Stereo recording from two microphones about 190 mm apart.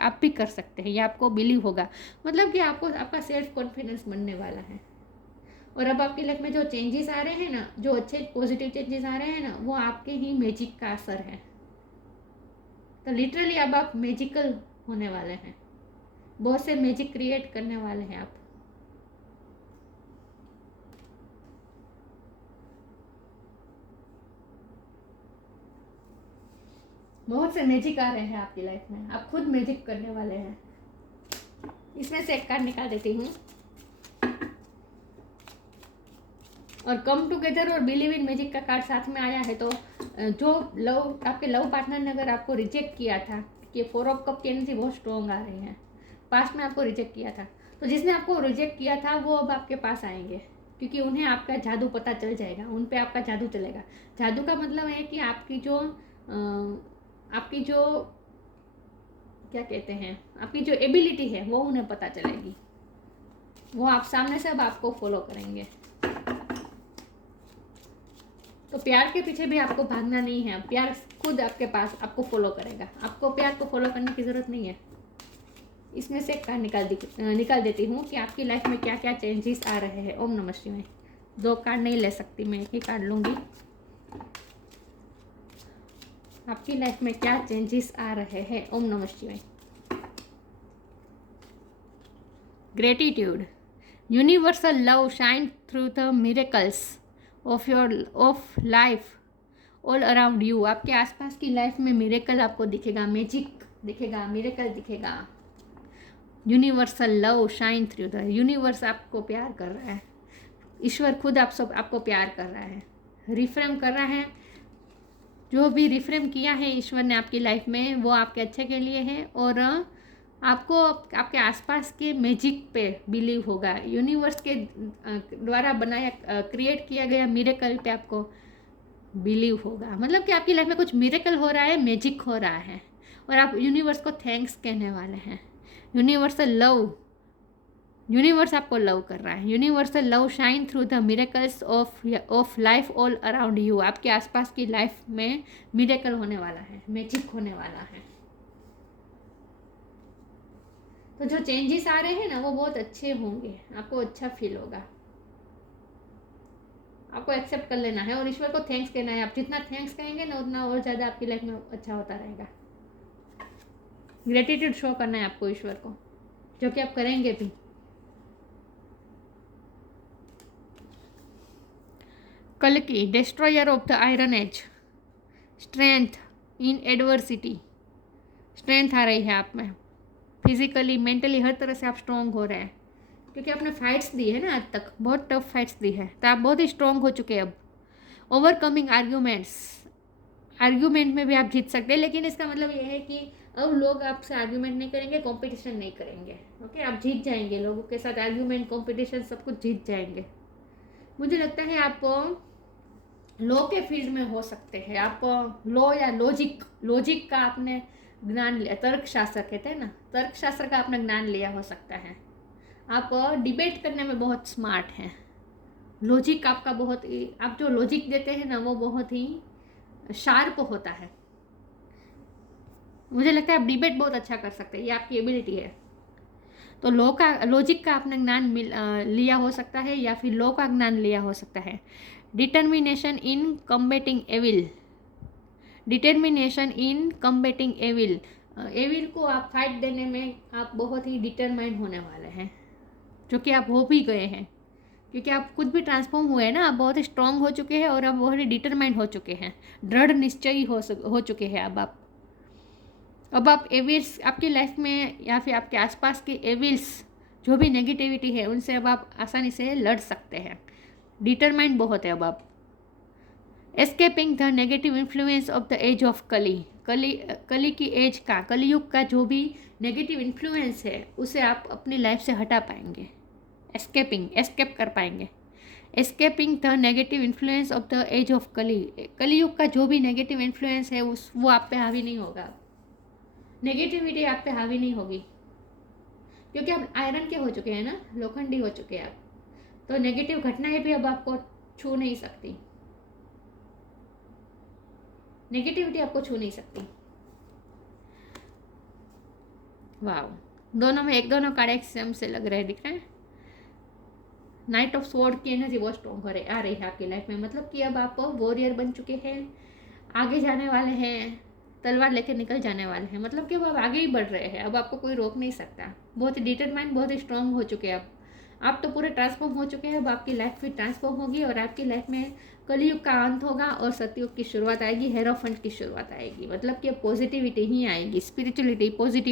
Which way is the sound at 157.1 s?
55° left (ahead or behind).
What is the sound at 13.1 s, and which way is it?
A woman's voice, 55° left (ahead or behind).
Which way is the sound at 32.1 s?
50° left (ahead or behind).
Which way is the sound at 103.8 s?
50° left (ahead or behind).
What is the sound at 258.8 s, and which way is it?
A woman's voice, 55° left (ahead or behind).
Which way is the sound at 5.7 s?
55° left (ahead or behind).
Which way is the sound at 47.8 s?
55° left (ahead or behind).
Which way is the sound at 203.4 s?
55° left (ahead or behind).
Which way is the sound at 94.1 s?
65° left (ahead or behind).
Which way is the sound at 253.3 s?
55° left (ahead or behind).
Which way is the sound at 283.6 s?
55° left (ahead or behind).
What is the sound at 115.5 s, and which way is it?
Speech, 70° left (ahead or behind).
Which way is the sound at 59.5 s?
55° left (ahead or behind).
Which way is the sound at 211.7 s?
65° left (ahead or behind).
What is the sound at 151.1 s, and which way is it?
A woman's voice, 50° left (ahead or behind).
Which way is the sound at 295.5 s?
55° left (ahead or behind).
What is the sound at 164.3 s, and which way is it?
A woman's voice, 55° left (ahead or behind).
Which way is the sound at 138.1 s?
65° left (ahead or behind).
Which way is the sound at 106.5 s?
70° left (ahead or behind).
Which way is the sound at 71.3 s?
50° left (ahead or behind).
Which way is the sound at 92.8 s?
65° left (ahead or behind).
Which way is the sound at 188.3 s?
65° left (ahead or behind).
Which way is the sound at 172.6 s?
65° left (ahead or behind).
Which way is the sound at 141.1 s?
65° left (ahead or behind).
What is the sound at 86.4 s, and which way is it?
A woman's voice, 55° left (ahead or behind).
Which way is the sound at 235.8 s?
60° left (ahead or behind).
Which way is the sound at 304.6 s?
70° left (ahead or behind).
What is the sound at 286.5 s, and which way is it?
A woman's voice, 55° left (ahead or behind).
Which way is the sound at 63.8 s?
50° left (ahead or behind).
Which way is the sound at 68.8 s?
50° left (ahead or behind).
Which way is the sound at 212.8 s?
60° left (ahead or behind).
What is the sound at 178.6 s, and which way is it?
A woman's voice, 55° left (ahead or behind).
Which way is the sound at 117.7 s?
70° left (ahead or behind).